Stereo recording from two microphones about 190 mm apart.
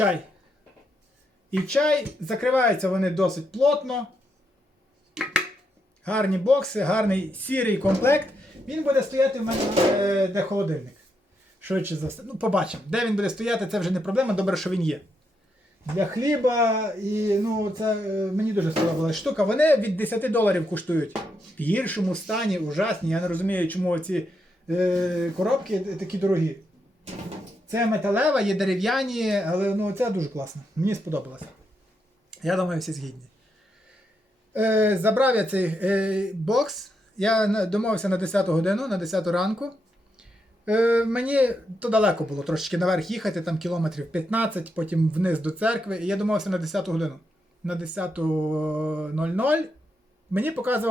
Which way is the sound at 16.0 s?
15° right (ahead or behind).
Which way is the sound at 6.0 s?
5° left (ahead or behind).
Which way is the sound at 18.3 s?
10° right (ahead or behind).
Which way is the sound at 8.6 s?
5° right (ahead or behind).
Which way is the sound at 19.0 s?
Centre (ahead or behind).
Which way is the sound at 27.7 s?
10° right (ahead or behind).